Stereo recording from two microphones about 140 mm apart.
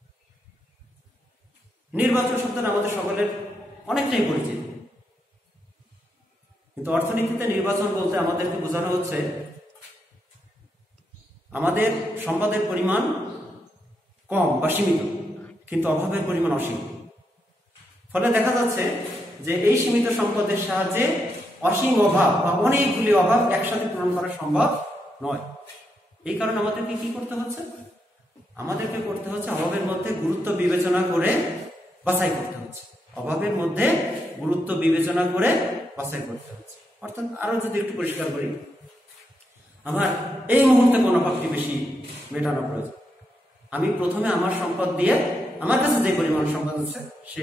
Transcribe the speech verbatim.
নির্বাচন শব্দটা আমাদের সকলের অনেকটাই পরিচিত, কিন্তু অর্থনীতিতে নির্বাচন বলতে আমাদেরকে বোঝানো হচ্ছে আমাদের সম্পদের পরিমাণ কম বা সীমিত, কিন্তু অভাবের পরিমাণ অসীম। ফলে দেখা যাচ্ছে যে এই সীমিত সম্পদের সাহায্যে অসীম অভাব বা অনেকগুলি অভাব একসাথে পূরণ করা সম্ভব নয়। এই কারণে আমাদেরকে কি করতে হচ্ছে? আমাদেরকে করতে হচ্ছে অভাবের মধ্যে গুরুত্ব বিবেচনা করে বাছাই করতে হচ্ছে। অভাবের মধ্যে গুরুত্ব বিবেচনা করে বাছাই করতে হচ্ছে। অর্থাৎ আরো যদি একটু পরিষ্কার করি, আমার এই মুহূর্তে কোন অভাবটি বেশি মেটানো প্রয়োজন, আমি প্রথমে আমার সম্পদ দিয়ে আমার কাছে যে পরিমাণ সম্পদ আছে সে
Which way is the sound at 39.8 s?
10° right (ahead or behind).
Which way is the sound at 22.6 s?
15° right (ahead or behind).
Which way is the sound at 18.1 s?
15° right (ahead or behind).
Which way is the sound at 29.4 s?
15° right (ahead or behind).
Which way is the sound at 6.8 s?
15° right (ahead or behind).